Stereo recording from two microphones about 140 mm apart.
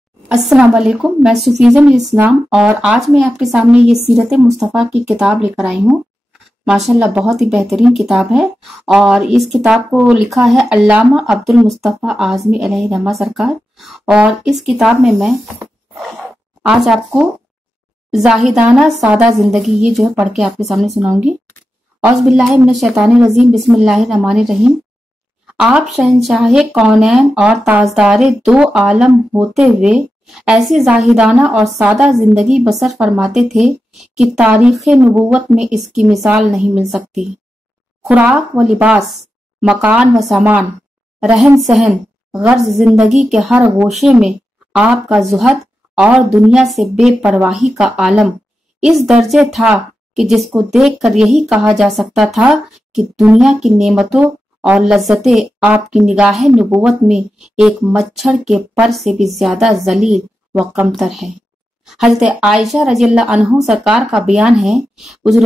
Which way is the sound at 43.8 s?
Centre (ahead or behind).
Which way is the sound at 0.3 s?
5° right (ahead or behind).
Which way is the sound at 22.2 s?
5° right (ahead or behind).